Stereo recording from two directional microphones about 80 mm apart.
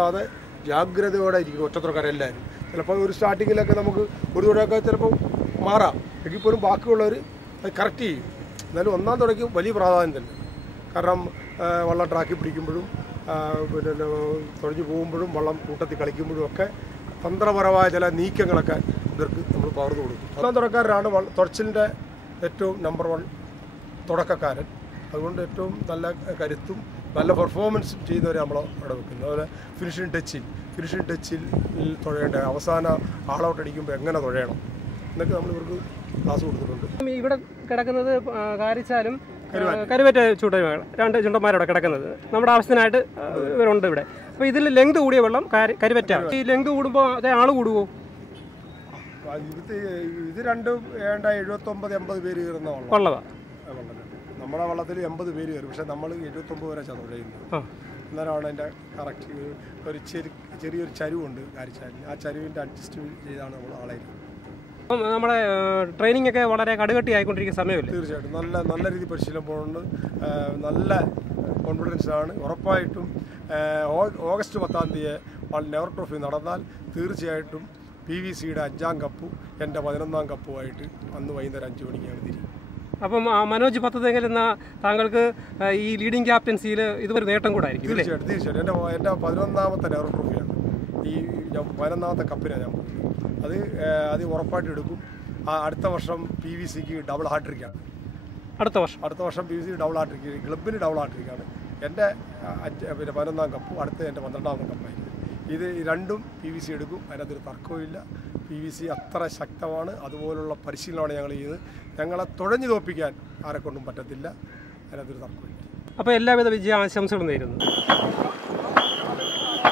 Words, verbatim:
അത് ജാഗ്രതയോടെ ഇരിക്കും ഒറ്റത്തുറക്കാരെല്ലാവരും. ചിലപ്പോൾ ഒരു സ്റ്റാർട്ടിങ്ങിലൊക്കെ നമുക്ക് ഒരു തുടയൊക്കെ ചിലപ്പോൾ മാറാം, എങ്കിൽ പോലും ബാക്കിയുള്ളവർ അത് കറക്റ്റ് ചെയ്യും. എന്നാലും ഒന്നാം തുടയ്ക്ക് വലിയ പ്രാധാന്യം തന്നെ. കാരണം വള്ളം ട്രാക്കിൽ പിടിക്കുമ്പോഴും പിന്നെ തുഴഞ്ഞു പോകുമ്പോഴും വള്ളം കൂട്ടത്തിൽ കളിക്കുമ്പോഴും ഒക്കെ തന്ത്രപരമായ ചില നീക്കങ്ങളൊക്കെ ഇവർക്ക് നമ്മൾ പകർന്നു കൊടുക്കും. ഒന്നാം തുടക്കാരനാണ് തുഴച്ചിലിൻ്റെ ഏറ്റവും നമ്പർ വൺ തുടക്കക്കാരൻ. അതുകൊണ്ട് ഏറ്റവും നല്ല കരുത്തും നല്ല പെർഫോമൻസും ചെയ്യുന്നവരെ നമ്മൾ അവിടെ വെക്കുന്നത്. അതുപോലെ ഫിനിഷിംഗ് ടച്ചിൽ ഫിനിഷിംഗ് ടച്ചിൽ തുഴയേണ്ട അവസാന ആൾ ഔട്ട് അടിക്കുമ്പോൾ എങ്ങനെ തുഴയണം എന്നൊക്കെ നമ്മൾ ഇവർക്ക് ക്ലാസ് കൊടുത്തിട്ടുണ്ട്. ഇവിടെ കിടക്കുന്നത് കാരിച്ചാലും കരുവറ്റ ചൂണ്ടമാണ്, രണ്ട് ചുണ്ടന്മാരവിടെ കിടക്കുന്നത്. നമ്മുടെ ആവശ്യത്തിനായിട്ട് ഇവരുണ്ട് ഇവിടെ. അപ്പോൾ ഇതിൽ ലെങ്ത് കൂടിയ വെള്ളം കരുവറ്റ. ഈ ലെങ്ത് കൂടുമ്പോൾ അതേ ആൾ കൂടുമോ? ഇത് ഇത് രണ്ടും ഏണ്ട എഴുപത്തൊമ്പത് എൺപത് പേര് കയറുന്ന വള്ളമാണ്. നമ്മുടെ വള്ളത്തിൽ എൺപത് പേര് കയറും, പക്ഷെ നമ്മൾ എഴുപത്തൊമ്പത് വരെ ചതുഴയുന്നത്. അന്നേരമാണ് അതിൻ്റെ കറക്റ്റ്. ഒരു ചെറി ചെറിയൊരു ചരിവുണ്ട് കാരിച്ചാലിന്, ആ ചരിവിൻ്റെ അഡ്ജസ്റ്റ് ചെയ്താണ് നമ്മൾ ആളായിരുന്നത്. അപ്പം നമ്മുടെ ട്രെയിനിങ് ഒക്കെ വളരെ കടുകട്ടി ആയിക്കൊണ്ടിരിക്കുന്ന സമയമില്ല. തീർച്ചയായിട്ടും നല്ല നല്ല രീതിയിൽ പരിശീലനം പോകുന്നുണ്ട്. നല്ല കോൺഫിഡൻസാണ്. ഉറപ്പായിട്ടും ഓഗസ്റ്റ് പത്താം തീയതി നെഹ്റു ട്രോഫി നടന്നാൽ തീർച്ചയായിട്ടും പി വി സിയുടെ അഞ്ചാം കപ്പും എൻ്റെ പതിനൊന്നാം കപ്പുമായിട്ട് അന്ന് വൈകുന്നേരം അഞ്ച് മണിക്കാണ് തിരിയും. അപ്പം മനോജ് പത്തതെങ്കിൽ എന്ന താങ്കൾക്ക് ഈ ലീഡിംഗ് ക്യാപ്റ്റൻസിയിൽ ഇതൊരു നേട്ടം കൂടെ ആയിരിക്കും. തീർച്ചയായിട്ടും തീർച്ചയായിട്ടും എൻ്റെ എൻ്റെ പതിനൊന്നാമത്തെ നെഹ്റു ട്രോഫിയാണ് ഈ ഞാൻ പതിനൊന്നാമത്തെ കപ്പിനാണ് ഞാൻ പോകുന്നത്. അത് അത് ഉറപ്പായിട്ട് എടുക്കും. അടുത്ത വർഷം പി വി സിക്ക് ഡബിൾ ഹാട്രിക്കാണ്. അടുത്ത വർഷം അടുത്ത വർഷം P V C double hat trick, ക്ലബിന് ഡബിൾ ഹാട്രിക്കാണ്. എൻ്റെ അഞ്ച് പിന്നെ പതിനൊന്നാം കപ്പും അടുത്ത എൻ്റെ പന്ത്രണ്ടാമത്തെ കപ്പായിരിക്കും. ഇത് രണ്ടും പി വി സി എടുക്കും, അതിനകത്തൊരു തർക്കവുമില്ല. പി വി സി അത്ര ശക്തമാണ്. അതുപോലുള്ള പരിശീലനമാണ് ഞങ്ങൾ ചെയ്യുന്നത്. ഞങ്ങളെ തുഴഞ്ഞു തോൽപ്പിക്കാൻ ആരെക്കൊണ്ടും പറ്റത്തില്ല, അതിനകത്തൊരു തർക്കമില്ല. അപ്പോൾ എല്ലാവിധ വിജയ ആശംസകളും നേരുന്നു.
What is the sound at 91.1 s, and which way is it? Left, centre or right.
Speech, centre.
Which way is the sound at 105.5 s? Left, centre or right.
Centre.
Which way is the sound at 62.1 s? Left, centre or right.
Centre.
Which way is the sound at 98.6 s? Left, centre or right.
Centre.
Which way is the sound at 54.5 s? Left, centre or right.
Centre.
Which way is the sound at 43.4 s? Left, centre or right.
Left.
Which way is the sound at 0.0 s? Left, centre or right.
Centre.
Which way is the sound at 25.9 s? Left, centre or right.
Centre.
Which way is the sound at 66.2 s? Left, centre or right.
Centre.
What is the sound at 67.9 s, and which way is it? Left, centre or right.
Speech, centre.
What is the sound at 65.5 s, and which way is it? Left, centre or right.
Speech, centre.